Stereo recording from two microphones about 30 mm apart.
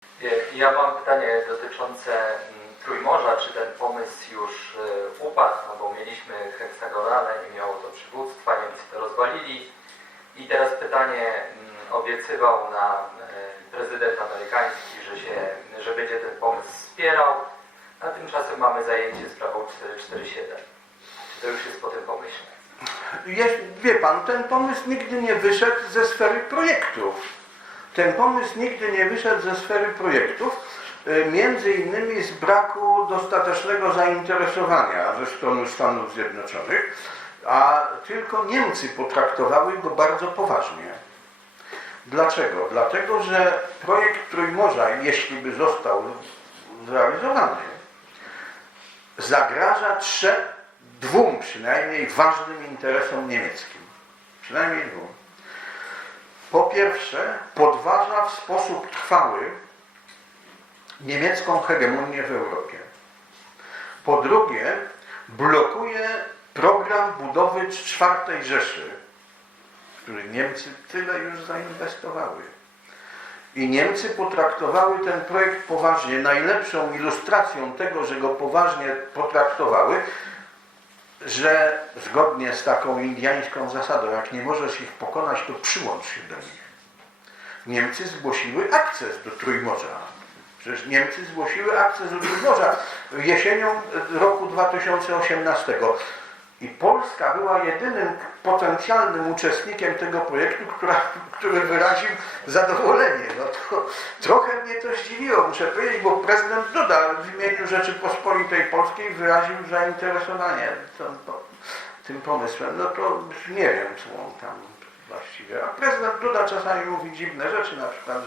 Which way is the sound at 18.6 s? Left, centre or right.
Centre.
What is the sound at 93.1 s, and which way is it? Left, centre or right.
Speech, left.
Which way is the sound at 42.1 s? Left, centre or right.
Left.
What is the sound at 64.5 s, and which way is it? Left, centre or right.
A man's voice, centre.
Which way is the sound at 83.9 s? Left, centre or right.
Centre.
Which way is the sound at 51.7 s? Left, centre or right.
Left.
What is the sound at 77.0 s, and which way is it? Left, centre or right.
Speech, left.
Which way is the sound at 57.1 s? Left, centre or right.
Centre.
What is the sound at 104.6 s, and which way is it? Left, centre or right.
Speech, left.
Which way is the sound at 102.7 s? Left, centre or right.
Centre.